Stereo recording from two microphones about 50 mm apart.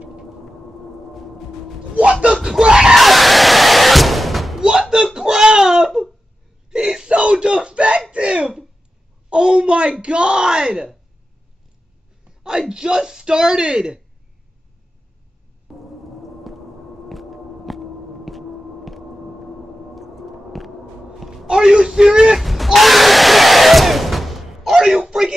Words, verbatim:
What the crap? What the crap? He's so defective! Oh my god! I just started! Are you serious? Are you serious? Are you freaking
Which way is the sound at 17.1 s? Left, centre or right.
Centre.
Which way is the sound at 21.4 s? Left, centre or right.
Centre.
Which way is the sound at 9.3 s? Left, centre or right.
Right.